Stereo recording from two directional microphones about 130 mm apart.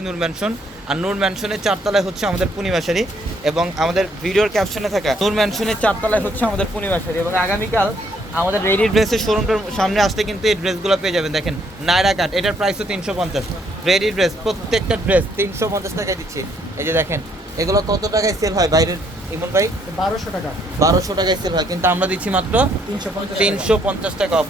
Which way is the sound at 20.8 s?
25° right (ahead or behind).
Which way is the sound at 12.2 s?
Centre (ahead or behind).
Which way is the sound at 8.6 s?
15° left (ahead or behind).